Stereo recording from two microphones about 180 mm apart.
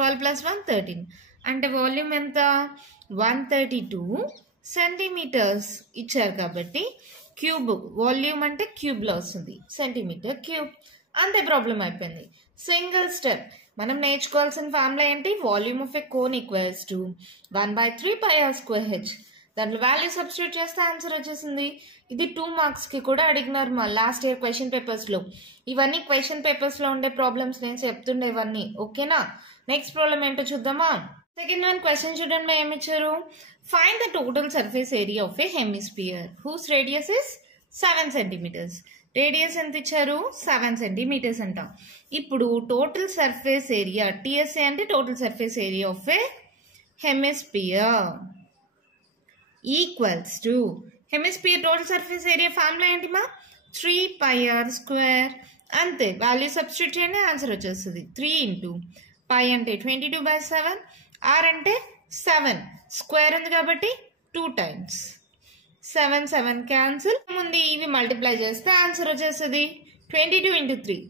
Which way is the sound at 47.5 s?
40° right (ahead or behind).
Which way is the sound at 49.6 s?
40° right (ahead or behind).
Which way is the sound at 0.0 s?
40° right (ahead or behind).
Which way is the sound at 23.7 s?
30° right (ahead or behind).